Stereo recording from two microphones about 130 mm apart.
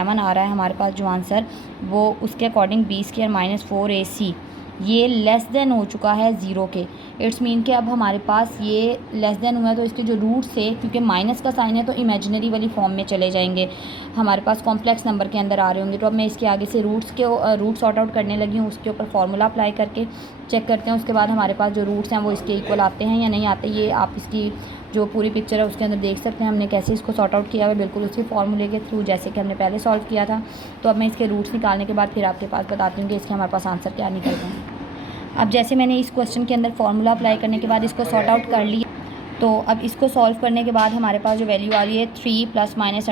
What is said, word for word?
आ रहा है हमारे पास जो आंसर वो उसके according B square minus four ए सी ये लेस देन हो चुका है ज़ीरो के। इट्स मीन कि अब हमारे पास ये लेस देन हुआ है तो इसके जो रूट्स है क्योंकि माइनस का साइन है तो इमेजिनरी वाली फॉर्म में चले जाएंगे, हमारे पास कॉम्प्लेक्स नंबर के अंदर आ रहे होंगे। तो अब मैं इसके आगे से रूट्स के रूट सॉर्ट आउट करने लगी हूँ, उसके ऊपर फार्मूला अप्लाई करके चेक करते हैं। उसके बाद हमारे पास जो रूट्स हैं वो इसके इक्वल आते हैं या नहीं आते, ये आप इसकी जो पूरी पिक्चर है उसके अंदर देख सकते हैं हमने कैसे इसको सॉर्ट आउट किया है, बिल्कुल उसी फार्मूले के थ्रू जैसे कि हमने पहले सॉल्व किया था। तो अब मैं इसके रूट्स निकालने के बाद फिर आपके पास बताती हूँ कि इसके हमारे पास आंसर क्या निकल रहे हैं। अब जैसे मैंने इस क्वेश्चन के अंदर फार्मूला अप्लाई करने के बाद इसको सॉर्ट आउट कर लिया, तो अब इसको सॉल्व करने के बाद हमारे पास जो वैल्यू आ रही है थ्री प्लस माइनस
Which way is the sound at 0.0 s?
45° right (ahead or behind).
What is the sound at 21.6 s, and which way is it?
A woman's voice, 35° right (ahead or behind).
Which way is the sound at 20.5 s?
40° right (ahead or behind).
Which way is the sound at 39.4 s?
60° right (ahead or behind).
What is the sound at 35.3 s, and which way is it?
A woman's voice, 60° right (ahead or behind).